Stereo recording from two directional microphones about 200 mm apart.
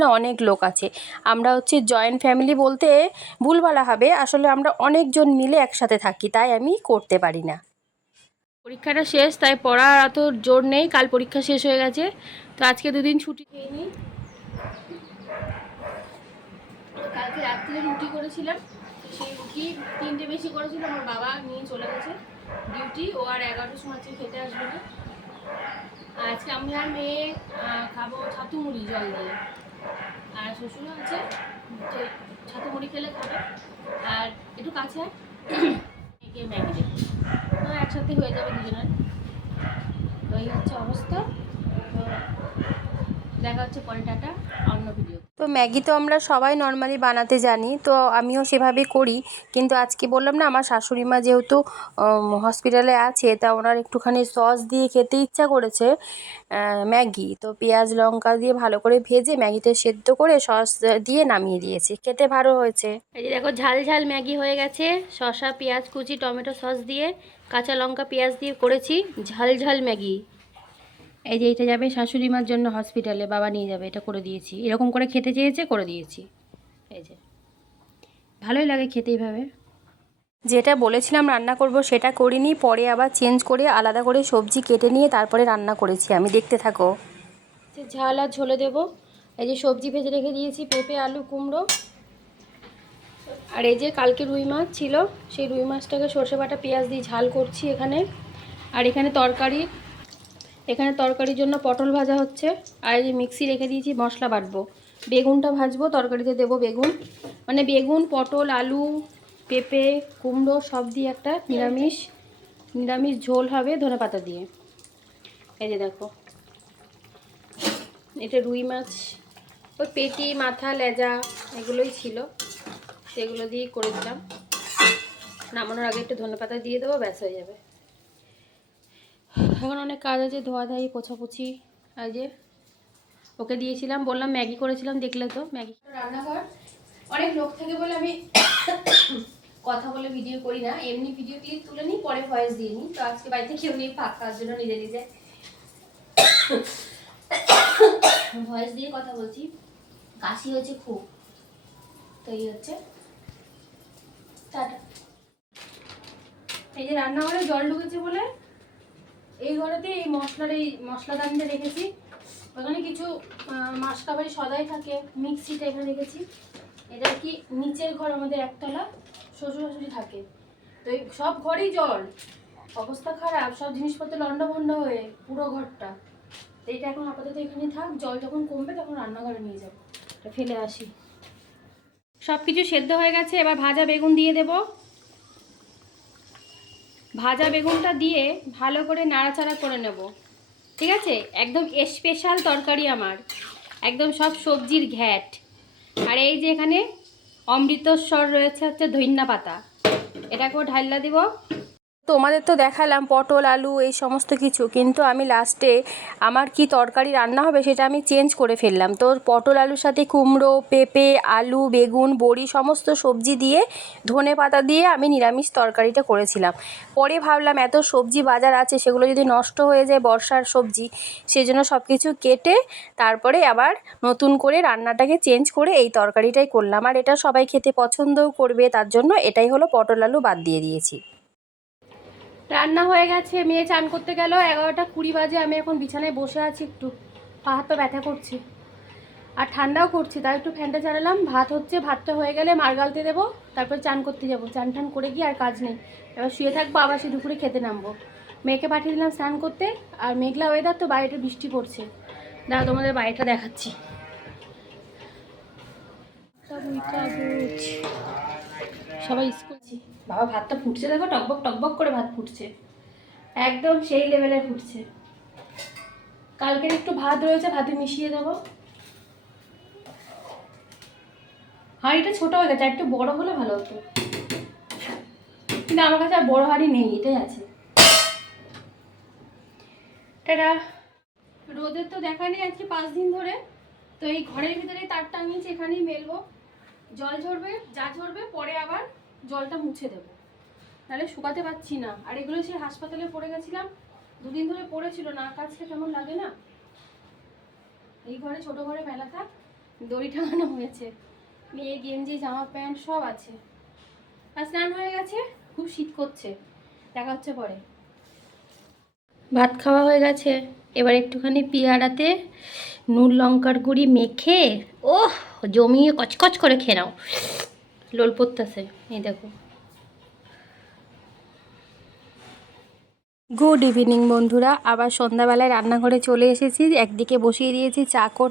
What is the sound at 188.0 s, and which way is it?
A woman's voice, 30° left (ahead or behind).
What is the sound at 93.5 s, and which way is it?
A woman's voice, centre (ahead or behind).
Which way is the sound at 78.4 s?
Centre (ahead or behind).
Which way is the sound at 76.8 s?
Centre (ahead or behind).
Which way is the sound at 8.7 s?
5° right (ahead or behind).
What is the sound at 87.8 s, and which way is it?
A woman's voice, centre (ahead or behind).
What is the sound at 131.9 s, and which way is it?
A woman's voice, centre (ahead or behind).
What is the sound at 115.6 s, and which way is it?
A woman's voice, 5° left (ahead or behind).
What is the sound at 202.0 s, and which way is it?
A woman's voice, 15° right (ahead or behind).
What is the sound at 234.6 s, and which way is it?
A woman's voice, 10° right (ahead or behind).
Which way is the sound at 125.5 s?
5° left (ahead or behind).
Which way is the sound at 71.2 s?
5° right (ahead or behind).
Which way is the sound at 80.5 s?
15° right (ahead or behind).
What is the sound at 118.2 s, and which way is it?
A woman's voice, 5° left (ahead or behind).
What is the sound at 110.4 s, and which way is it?
Speech, 20° left (ahead or behind).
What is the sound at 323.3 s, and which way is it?
Speech, 10° right (ahead or behind).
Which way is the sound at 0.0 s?
5° right (ahead or behind).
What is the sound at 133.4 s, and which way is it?
A woman's voice, 5° left (ahead or behind).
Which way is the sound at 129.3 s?
5° left (ahead or behind).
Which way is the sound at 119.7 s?
10° left (ahead or behind).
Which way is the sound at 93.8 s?
Centre (ahead or behind).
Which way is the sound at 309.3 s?
Centre (ahead or behind).